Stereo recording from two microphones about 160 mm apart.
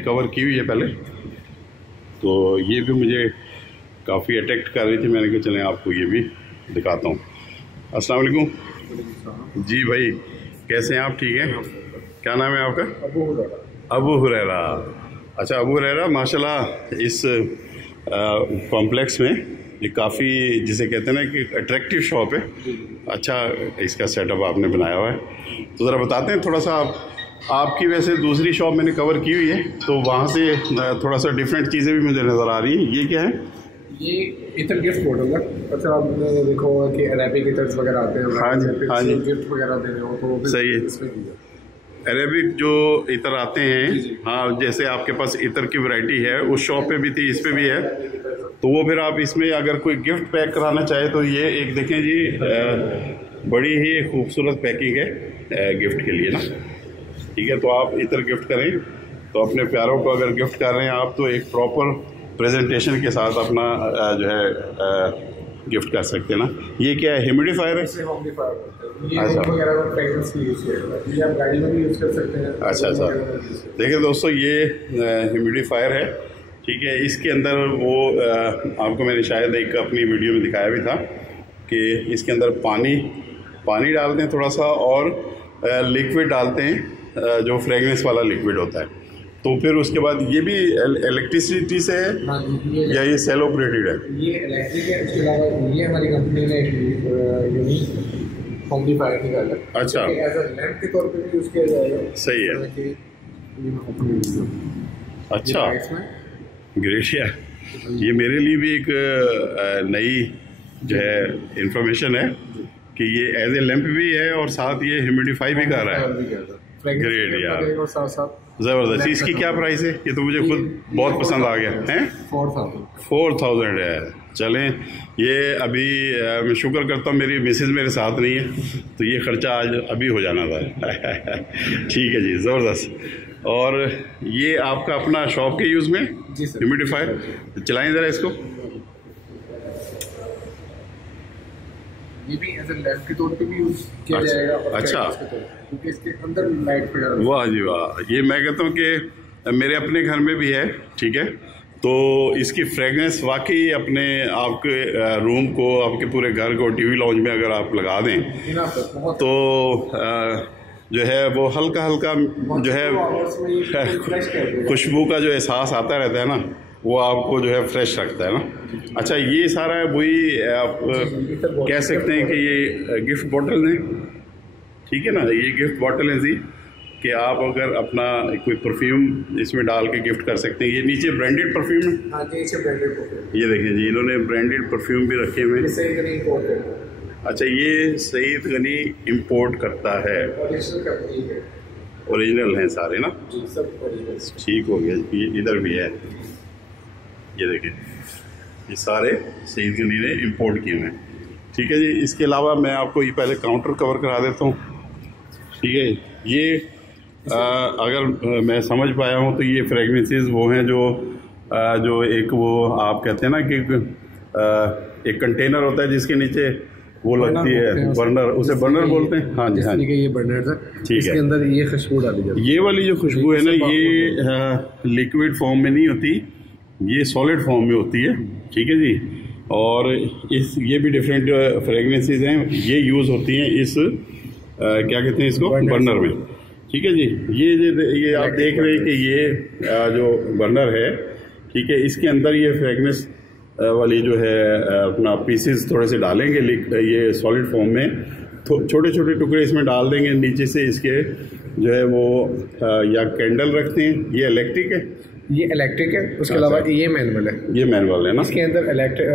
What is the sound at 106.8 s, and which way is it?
A man's voice, 10° right (ahead or behind).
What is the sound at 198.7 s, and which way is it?
Speech, 10° left (ahead or behind).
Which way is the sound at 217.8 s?
25° left (ahead or behind).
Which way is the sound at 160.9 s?
25° right (ahead or behind).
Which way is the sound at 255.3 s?
10° right (ahead or behind).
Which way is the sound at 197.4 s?
5° left (ahead or behind).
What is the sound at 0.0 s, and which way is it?
A man's voice, 5° left (ahead or behind).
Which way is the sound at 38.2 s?
5° right (ahead or behind).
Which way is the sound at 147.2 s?
5° right (ahead or behind).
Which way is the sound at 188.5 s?
5° right (ahead or behind).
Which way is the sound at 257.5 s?
10° left (ahead or behind).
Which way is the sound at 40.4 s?
15° right (ahead or behind).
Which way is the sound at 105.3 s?
10° right (ahead or behind).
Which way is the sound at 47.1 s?
10° right (ahead or behind).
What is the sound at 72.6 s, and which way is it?
Speech, 15° right (ahead or behind).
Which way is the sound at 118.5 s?
10° right (ahead or behind).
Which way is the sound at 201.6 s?
20° right (ahead or behind).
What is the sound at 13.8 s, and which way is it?
A man's voice, 10° right (ahead or behind).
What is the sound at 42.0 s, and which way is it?
Speech, 10° right (ahead or behind).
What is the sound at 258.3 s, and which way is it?
Speech, 10° right (ahead or behind).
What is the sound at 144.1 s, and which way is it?
Speech, 5° right (ahead or behind).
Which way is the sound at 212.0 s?
5° left (ahead or behind).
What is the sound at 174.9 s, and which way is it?
Speech, 10° right (ahead or behind).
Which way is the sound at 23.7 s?
25° right (ahead or behind).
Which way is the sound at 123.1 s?
10° right (ahead or behind).